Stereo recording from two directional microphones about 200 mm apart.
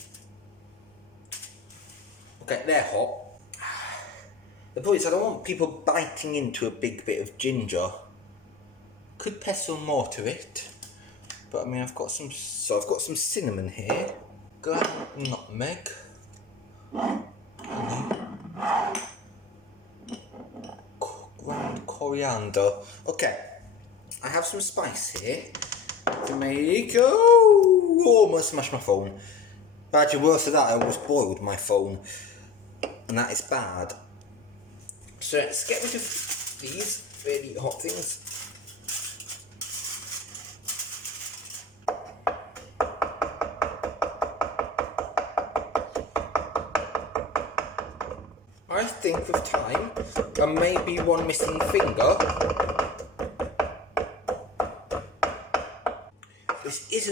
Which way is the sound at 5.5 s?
45° left (ahead or behind).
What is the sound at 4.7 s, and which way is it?
A man's voice, 60° left (ahead or behind).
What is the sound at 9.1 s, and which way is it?
Speech, 35° left (ahead or behind).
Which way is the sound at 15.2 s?
35° left (ahead or behind).